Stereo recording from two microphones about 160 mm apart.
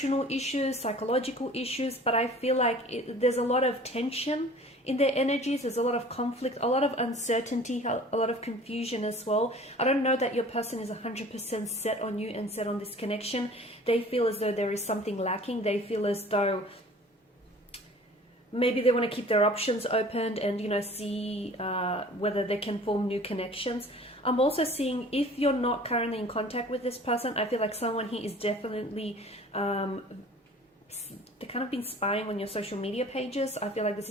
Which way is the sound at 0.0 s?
40° left (ahead or behind).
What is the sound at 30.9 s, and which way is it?
Speech, 40° left (ahead or behind).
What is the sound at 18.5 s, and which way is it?
Speech, 35° left (ahead or behind).